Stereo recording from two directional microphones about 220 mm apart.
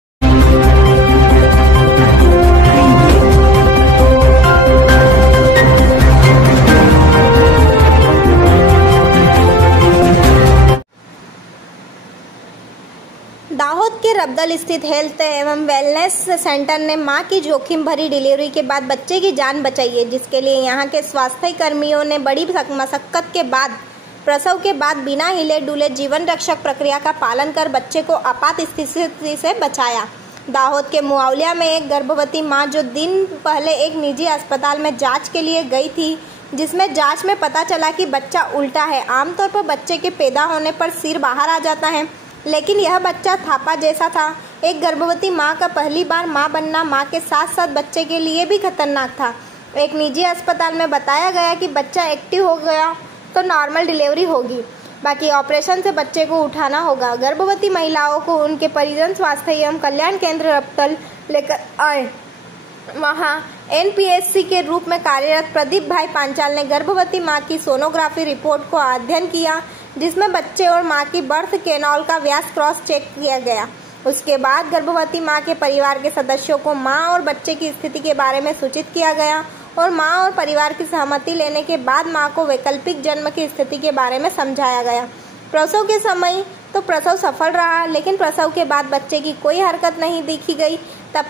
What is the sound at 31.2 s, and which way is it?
A woman's voice, 5° right (ahead or behind).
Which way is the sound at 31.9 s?
15° left (ahead or behind).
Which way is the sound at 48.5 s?
10° left (ahead or behind).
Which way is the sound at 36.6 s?
10° left (ahead or behind).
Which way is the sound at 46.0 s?
10° left (ahead or behind).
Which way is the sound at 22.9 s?
5° right (ahead or behind).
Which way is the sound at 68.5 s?
5° right (ahead or behind).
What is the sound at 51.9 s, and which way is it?
A woman's voice, 5° right (ahead or behind).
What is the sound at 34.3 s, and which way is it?
A woman's voice, 10° left (ahead or behind).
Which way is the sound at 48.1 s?
35° left (ahead or behind).